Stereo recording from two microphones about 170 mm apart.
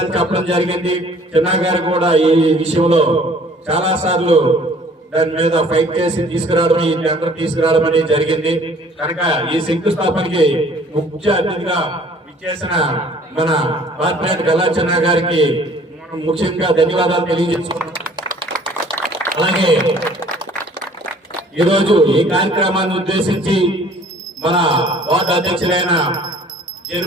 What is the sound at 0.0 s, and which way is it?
A man's voice, 35° right (ahead or behind).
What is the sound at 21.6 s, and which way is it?
A man's voice, 30° right (ahead or behind).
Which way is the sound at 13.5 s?
35° right (ahead or behind).